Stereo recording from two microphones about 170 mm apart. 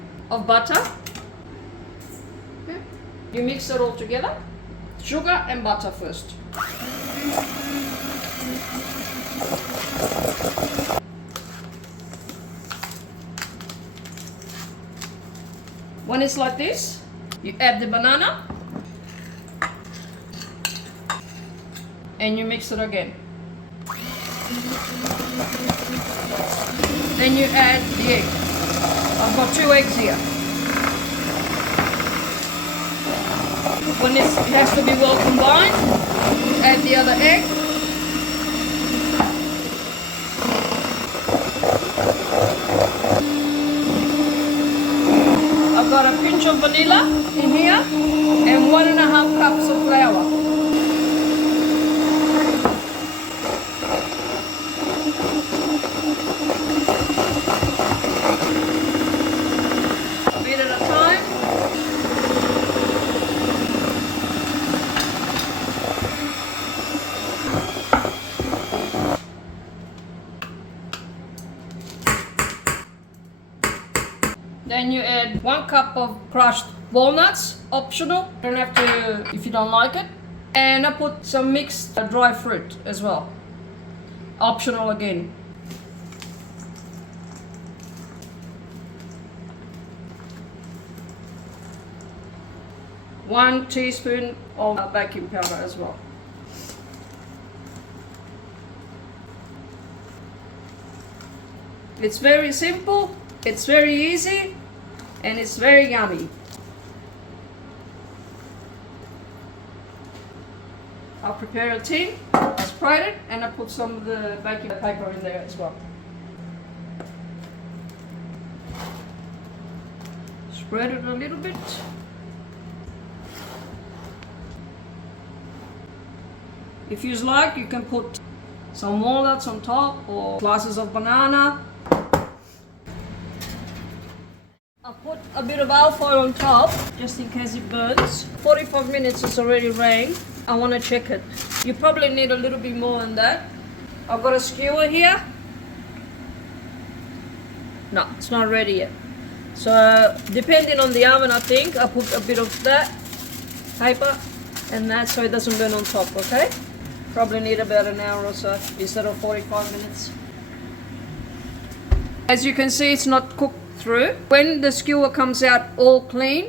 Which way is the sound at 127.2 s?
40° left (ahead or behind).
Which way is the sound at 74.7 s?
30° left (ahead or behind).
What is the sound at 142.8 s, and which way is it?
Speech, 55° left (ahead or behind).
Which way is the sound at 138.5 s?
75° left (ahead or behind).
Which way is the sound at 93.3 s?
55° left (ahead or behind).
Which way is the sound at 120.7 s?
65° left (ahead or behind).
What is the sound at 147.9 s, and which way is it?
A woman's voice, 85° left.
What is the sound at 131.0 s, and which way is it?
Speech, 50° left (ahead or behind).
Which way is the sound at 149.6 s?
90° left.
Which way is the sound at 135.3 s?
50° left (ahead or behind).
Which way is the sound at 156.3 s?
80° left.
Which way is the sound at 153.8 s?
80° left.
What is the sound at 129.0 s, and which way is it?
Speech, 30° left (ahead or behind).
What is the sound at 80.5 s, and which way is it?
A woman's voice, 40° left (ahead or behind).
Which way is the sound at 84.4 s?
30° left (ahead or behind).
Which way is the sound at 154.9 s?
90° left.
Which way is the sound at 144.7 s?
45° left (ahead or behind).